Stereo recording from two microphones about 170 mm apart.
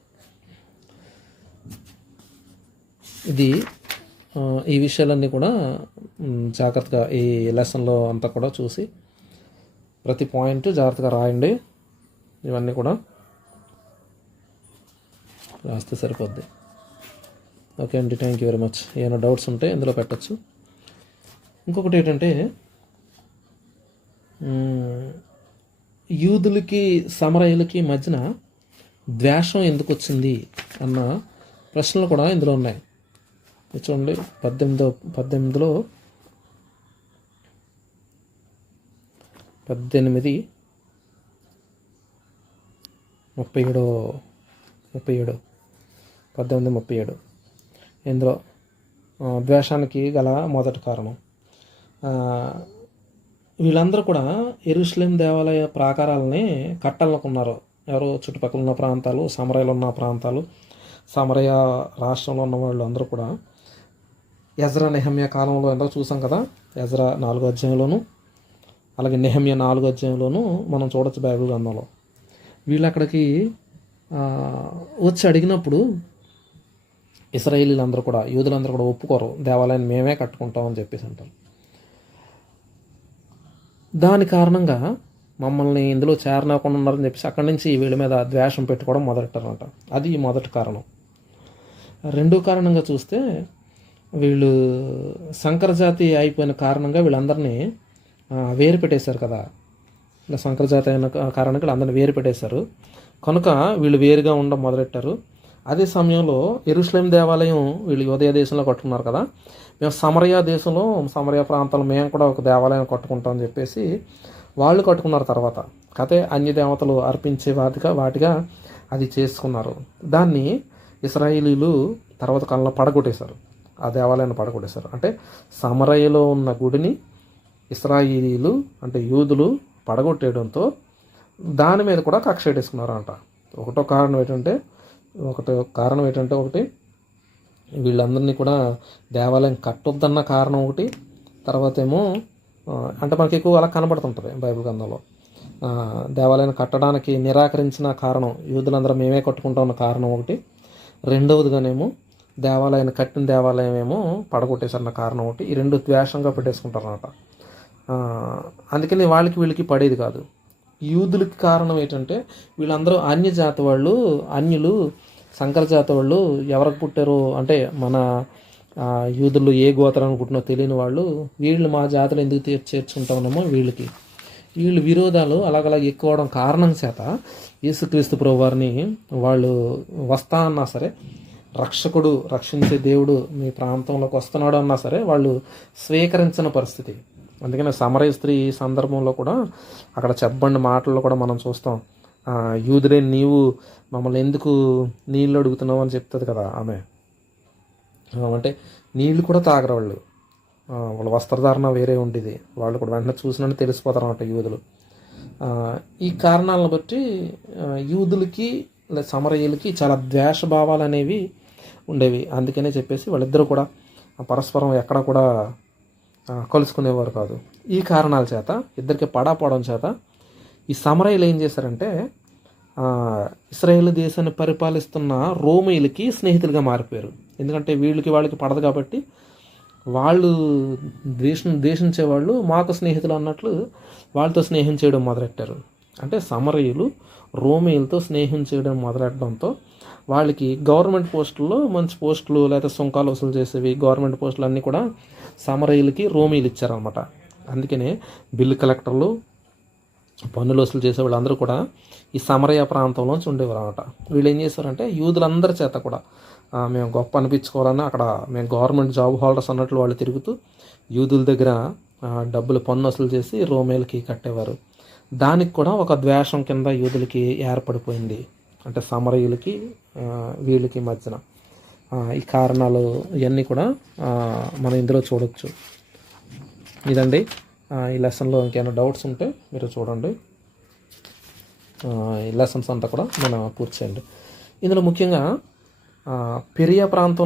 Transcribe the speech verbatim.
ఇది ఈ విషయాలన్నీ కూడా జాగ్రత్తగా ఈ లెసన్లో అంతా కూడా చూసి ప్రతి పాయింట్ జాగ్రత్తగా రాయండి. ఇవన్నీ కూడా రాస్తే సరిపోద్ది. ఓకే అండి, థ్యాంక్ యూ వెరీ మచ్. ఏమైనా డౌట్స్ ఉంటే ఇందులో పెట్టచ్చు. ఇంకొకటి ఏంటంటే యూదులకి సమరయులకి మధ్యన ద్వేషం ఎందుకు వచ్చింది అన్న ప్రశ్నలు కూడా ఇందులో ఉన్నాయి. చూడండి, పద్దెనిమిదో పద్దెనిమిదిలో పద్దెనిమిది ముప్పై ఏడో ముప్పై ఏడు పద్దెనిమిది ముప్పై ఏడు ఇందులో ద్వేషానికి గల మొదటి కారణం, వీళ్ళందరూ కూడా యెరూషలేం దేవాలయ ప్రాకారాలని కట్టాలనుకున్నారు. ఎవరు చుట్టుపక్కల ఉన్న ప్రాంతాలు, సమరయలో ఉన్న ప్రాంతాలు, సమరయ రాష్ట్రంలో ఉన్న వాళ్ళు అందరూ కూడా ఎజ్రా నెహమ్యా కాలంలో ఎంతో చూసాం కదా. ఎజ్రా నాలుగో అధ్యాయంలోను అలాగే నెహమ్యా నాలుగో అధ్యాయంలోనూ మనం చూడొచ్చు బైబిల్ గ్రంథంలో. వీళ్ళు అక్కడికి వచ్చి అడిగినప్పుడు ఇశ్రాయేలీలందరూ కూడా, యూదులందరూ కూడా ఒప్పుకోరు, దేవాలయాన్ని మేమే కట్టుకుంటామని చెప్పేసి అంటారు. దాని కారణంగా మమ్మల్ని ఇందులో చేరనకుండా ఉన్నారని చెప్పేసి అక్కడి నుంచి వీళ్ళ మీద ద్వేషం పెట్టుకోవడం మొదలెట్టారంట. అది మొదటి కారణం. రెండో కారణంగా చూస్తే వీళ్ళు సంకరజాతి అయిపోయిన కారణంగా వీళ్ళందరినీ వేరు పెట్టేశారు కదా. ఇలా సంకరజాతి అయిన కారణంగా వీళ్ళందరినీ వేరు పెట్టేశారు కనుక వీళ్ళు వేరుగా ఉండడం మొదలెట్టారు. అదే సమయంలో యెరూషలేం దేవాలయం వీళ్ళు యూదయ దేశంలో కట్టుకున్నారు కదా, మేము సమరయ దేశంలో సమరయ ప్రాంతాల్లో మేము కూడా ఒక దేవాలయం కట్టుకుంటామని చెప్పేసి వాళ్ళు కట్టుకున్నారు. తర్వాత కథే అన్య దేవతలు అర్పించే వాటిగా వాటిగా అది చేసుకున్నారు. దాన్ని ఇశ్రాయేలీలు తర్వాత కాలంలో పడగొట్టేశారు, ఆ దేవాలయాన్ని పడగొట్టేశారు. అంటే సమరయలో ఉన్న గుడిని ఇశ్రాయేలీలు అంటే యూదులు పడగొట్టేయడంతో దాని మీద కూడా కక్ష పెట్టేసుకున్నారు అంట. ఒకటో కారణం ఏంటంటే ఒకటో కారణం ఏంటంటే ఒకటి వీళ్ళందరినీ కూడా దేవాలయం కట్టొద్దన్న కారణం ఒకటి. తర్వాత ఏమో అంటే మనకి ఎక్కువ అలా కనబడుతుంటుంది బైబిల్ గ్రంథంలో. దేవాలయాన్ని కట్టడానికి నిరాకరించిన కారణం, యూదులందరూ మేమే కట్టుకుంటామన్న కారణం ఒకటి. రెండవదిగానేమో దేవాలయాన్ని కట్టిన దేవాలయం ఏమో పడగొట్టేసన్న కారణం ఒకటి. ఈ రెండు ద్వేషంగా పెట్టేసుకుంటారు అన్నమాట. అందుకని వాళ్ళకి వీళ్ళకి పడేది కాదు. యూదులకి కారణం ఏంటంటే వీళ్ళందరూ అన్య జాతి వాళ్ళు, అన్యులు, సంకర జాతి వాళ్ళు ఎవరికి పుట్టారో అంటే మన యూదులు ఏ గోత్రానికి పుట్టినో తెలియని వాళ్ళు వీళ్ళు మా జాతిలో ఎందుకు చేర్చుకుంటామేమో వీళ్ళకి వీళ్ళు విరోధాలు అలాగలా ఎక్కువ అవడం కారణం చేత యేసుక్రీస్తు ప్రభువారిని వాళ్ళు వస్తా అన్నా సరే, రక్షకుడు రక్షించే దేవుడు మీ ప్రాంతంలోకి వస్తున్నాడు అన్నా సరే వాళ్ళు స్వీకరించిన పరిస్థితి. అందుకని సమరయ స్త్రీ సందర్భంలో కూడా అక్కడ చెప్పండి మాటల్లో కూడా మనం చూస్తాం, యూదులే నీవు మమ్మల్ని ఎందుకు నీళ్ళు అడుగుతున్నావు అని చెప్తుంది కదా ఆమె. అంటే నీళ్ళు కూడా తాగరు వాళ్ళు, వాళ్ళ వస్త్రధారణ వేరే ఉండేది. వాళ్ళు కూడా వెంటనే చూసినట్టు తెలిసిపోతారు అన్నమాట యూదులు. ఈ కారణాలను బట్టి యూదులకి సమరయులకి చాలా ద్వేషభావాలు అనేవి ఉండేవి. అందుకనే చెప్పేసి వాళ్ళిద్దరూ కూడా పరస్పరం ఎక్కడ కూడా కలుసుకునేవారు కాదు. ఈ కారణాల చేత ఇద్దరికి పడాపోవడం చేత ఈ సమరయులు ఏం చేశారంటే ఇశ్రాయేల్ దేశాన్ని పరిపాలిస్తున్న రోమీయులకి స్నేహితులుగా మారిపోయారు. ఎందుకంటే వీళ్ళకి వాళ్ళకి పడదు కాబట్టి వాళ్ళు దేశం దేశించేవాళ్ళు మాకు స్నేహితులు అన్నట్లు వాళ్ళతో స్నేహం చేయడం మొదలెట్టారు. అంటే సమరయులు రోమీయులతో స్నేహం చేయడం మొదలెట్టడంతో వాళ్ళకి గవర్నమెంట్ పోస్టుల్లో మంచి పోస్టులు లేదా సుంకాలు వసూలు చేసేవి గవర్నమెంట్ పోస్టులు అన్నీ కూడా సమరయులకి రోమీయులు ఇచ్చారనమాట. అందుకనే బిల్లు కలెక్టర్లు పన్నులు వసూలు చేసే వాళ్ళందరూ కూడా ఈ సమరయ ప్రాంతంలోంచి ఉండేవారు అనమాట. వీళ్ళు ఏం చేశారంటే యూదులందరి చేత కూడా మేము గొప్ప అనిపించుకోవాలని అక్కడ మేము గవర్నమెంట్ జాబ్ హోల్డర్స్ అన్నట్లు వాళ్ళు తిరుగుతూ యూదుల దగ్గర డబ్బులు పన్ను వసూలు చేసి రోమీయులకి కట్టేవారు. దానికి కూడా ఒక ద్వేషం కింద యూదులకి ఏర్పడిపోయింది. అంటే సమరయులకి వీళ్ళకి మధ్యన ఈ కారణాలు ఇవన్నీ కూడా మనం ఇందులో చూడవచ్చు. ఇదండి ఈ లెసన్లో ఇంకేమైనా డౌట్స్ ఉంటే మీరు చూడండి. ఈ లెసన్స్ అంతా కూడా మనం పూర్తి చేయండి. ఇందులో ముఖ్యంగా పెరియా ప్రాంతం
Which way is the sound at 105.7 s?
20° left (ahead or behind).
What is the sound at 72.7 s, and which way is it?
Speech, 40° left (ahead or behind).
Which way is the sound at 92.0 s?
35° left (ahead or behind).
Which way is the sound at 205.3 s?
35° left (ahead or behind).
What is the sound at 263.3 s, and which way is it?
Speech, centre (ahead or behind).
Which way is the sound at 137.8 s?
30° left (ahead or behind).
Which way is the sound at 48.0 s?
10° left (ahead or behind).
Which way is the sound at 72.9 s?
65° left (ahead or behind).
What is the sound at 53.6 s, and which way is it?
Speech, 40° left (ahead or behind).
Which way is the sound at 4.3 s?
45° left (ahead or behind).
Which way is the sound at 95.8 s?
40° left (ahead or behind).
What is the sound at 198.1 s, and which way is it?
Speech, 40° left (ahead or behind).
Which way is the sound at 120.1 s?
15° left (ahead or behind).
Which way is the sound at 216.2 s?
15° left (ahead or behind).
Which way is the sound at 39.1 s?
5° left (ahead or behind).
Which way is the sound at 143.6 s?
15° left (ahead or behind).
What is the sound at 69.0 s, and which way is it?
Speech, 20° left (ahead or behind).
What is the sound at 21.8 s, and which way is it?
Speech, 50° left (ahead or behind).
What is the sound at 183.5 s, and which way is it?
Speech, 30° left (ahead or behind).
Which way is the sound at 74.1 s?
65° left (ahead or behind).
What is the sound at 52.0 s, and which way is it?
Speech, 45° left (ahead or behind).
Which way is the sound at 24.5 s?
55° left (ahead or behind).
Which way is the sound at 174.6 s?
35° left (ahead or behind).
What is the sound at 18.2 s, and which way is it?
Speech, 35° left (ahead or behind).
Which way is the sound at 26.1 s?
50° left (ahead or behind).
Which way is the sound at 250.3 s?
Centre (ahead or behind).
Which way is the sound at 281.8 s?
20° left (ahead or behind).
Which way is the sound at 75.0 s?
60° left (ahead or behind).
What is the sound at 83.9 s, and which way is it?
Speech, 15° left (ahead or behind).